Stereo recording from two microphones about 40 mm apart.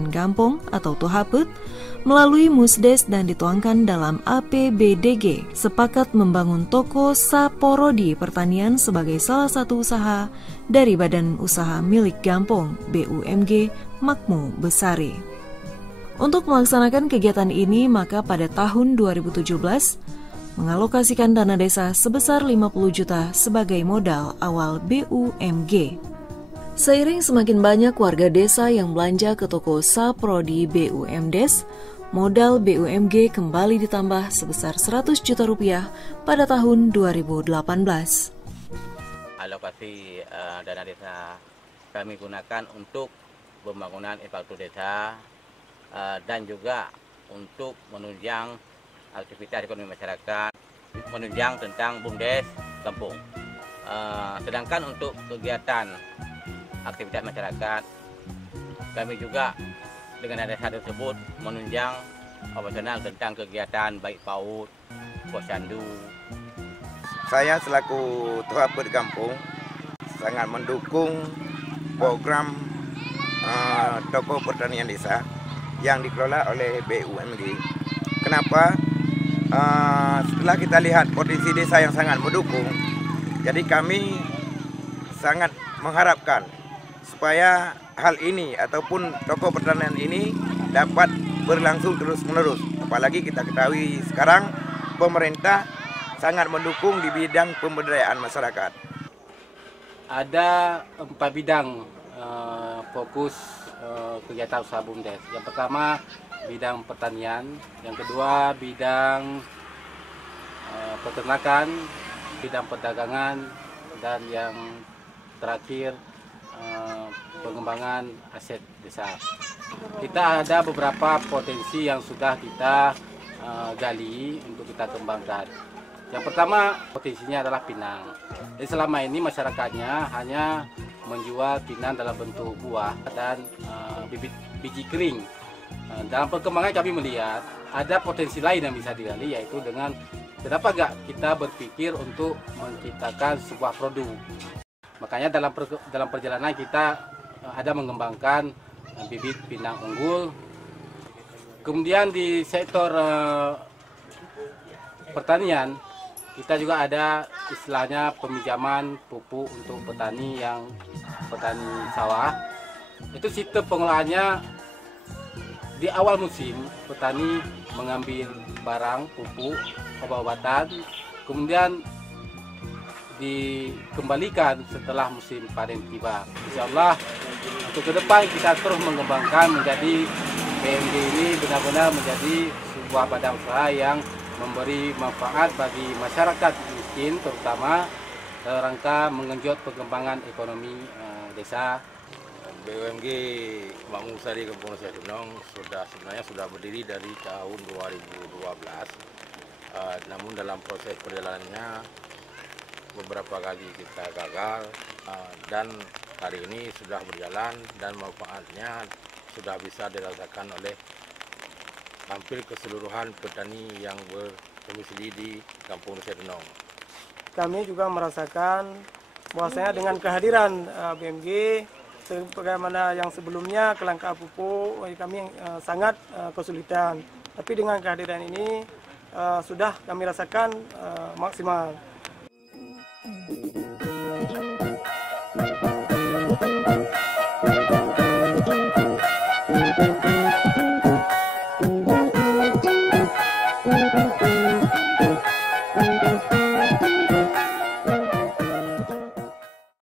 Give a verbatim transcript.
Gampong atau Tuhaput melalui Musdes dan dituangkan dalam A P B D G, sepakat membangun toko Saporodi Pertanian sebagai salah satu usaha dari Badan Usaha Milik Gampong B U M G Makmu Besari. Untuk melaksanakan kegiatan ini, maka pada tahun dua ribu tujuh belas mengalokasikan dana desa sebesar lima puluh juta sebagai modal awal B U M G. Seiring semakin banyak warga desa yang belanja ke toko Saprodi B U M D E S, modal B U M G kembali ditambah sebesar seratus juta rupiah pada tahun dua ribu delapan belas. Alokasi uh, dana desa kami gunakan untuk pembangunan infrastruktur desa uh, dan juga untuk menunjang aktivitas ekonomi masyarakat, menunjang tentang BUMDes kampung. Uh, sedangkan untuk kegiatan aktivitas masyarakat, kami juga dengan dana desa tersebut menunjang operasional tentang kegiatan baik PAUD, posyandu. Saya selaku Tuhaput Gampong sangat mendukung program uh, toko pertanian desa yang dikelola oleh B U M G. Kenapa? Uh, setelah kita lihat kondisi desa yang sangat mendukung, jadi kami sangat mengharapkan supaya hal ini ataupun toko pertanian ini dapat berlangsung terus-menerus. Apalagi kita ketahui sekarang pemerintah sangat mendukung di bidang pemberdayaan masyarakat. Ada empat bidang uh, fokus uh, kegiatan usaha BUMDes. Yang pertama bidang pertanian, yang kedua bidang uh, peternakan, bidang perdagangan, dan yang terakhir Uh, pengembangan aset desa. Kita ada beberapa potensi yang sudah kita uh, gali untuk kita kembangkan. Yang pertama potensinya adalah pinang. Jadi selama ini masyarakatnya hanya menjual pinang dalam bentuk buah dan uh, bibit biji kering. Uh, dalam perkembangan kami melihat ada potensi lain yang bisa digali, yaitu dengan kenapa gak kita berpikir untuk menciptakan sebuah produk. Makanya dalam per, dalam perjalanan kita ada mengembangkan bibit pinang unggul. Kemudian di sektor uh, pertanian kita juga ada istilahnya peminjaman pupuk untuk petani yang petani sawah. Itu sistem pengelolaannya di awal musim petani mengambil barang pupuk obat-obatan, kemudian dikembalikan setelah musim panen tiba. Insya Allah untuk ke depan kita terus mengembangkan menjadi B U M G ini benar-benar menjadi sebuah badan usaha yang memberi manfaat bagi masyarakat miskin, terutama dalam rangka mengenjot pengembangan ekonomi uh, desa. B U M G Makmu Besari Kampung Nasi Gunung sudah sebenarnya sudah berdiri dari tahun dua ribu dua belas. Uh, namun dalam proses perjalanannya beberapa kali kita gagal, uh, dan hari ini sudah berjalan dan manfaatnya sudah bisa dirasakan oleh hampir keseluruhan petani yang berdomisili di Kampung Nasi Gunung. Kami juga merasakan bahwasanya dengan kehadiran uh, B U M G sebagaimana yang sebelumnya kelangkaan pupuk kami uh, sangat uh, kesulitan, tapi dengan kehadiran ini uh, sudah kami rasakan uh, maksimal.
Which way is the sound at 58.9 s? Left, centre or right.
Centre.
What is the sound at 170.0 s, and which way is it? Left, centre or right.
A man's voice, centre.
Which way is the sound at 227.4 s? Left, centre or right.
Centre.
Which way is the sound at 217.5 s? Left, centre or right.
Centre.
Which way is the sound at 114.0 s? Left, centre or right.
Centre.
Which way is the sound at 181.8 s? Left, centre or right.
Centre.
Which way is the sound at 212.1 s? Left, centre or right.
Centre.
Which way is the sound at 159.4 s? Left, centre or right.
Left.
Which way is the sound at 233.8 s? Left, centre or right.
Centre.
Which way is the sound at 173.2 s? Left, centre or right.
Centre.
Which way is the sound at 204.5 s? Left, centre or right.
Centre.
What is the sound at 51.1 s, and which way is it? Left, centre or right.
Speech, centre.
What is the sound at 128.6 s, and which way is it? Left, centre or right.
Speech, centre.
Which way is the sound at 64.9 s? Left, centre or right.
Centre.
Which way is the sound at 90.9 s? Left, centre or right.
Centre.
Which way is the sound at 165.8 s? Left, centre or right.
Centre.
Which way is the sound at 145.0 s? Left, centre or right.
Centre.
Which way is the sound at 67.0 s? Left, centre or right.
Centre.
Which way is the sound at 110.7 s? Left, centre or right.
Centre.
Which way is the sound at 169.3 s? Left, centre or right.
Centre.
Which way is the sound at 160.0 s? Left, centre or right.
Centre.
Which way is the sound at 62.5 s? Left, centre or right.
Centre.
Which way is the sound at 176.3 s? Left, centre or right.
Centre.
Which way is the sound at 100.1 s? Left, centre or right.
Centre.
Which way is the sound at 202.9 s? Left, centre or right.
Centre.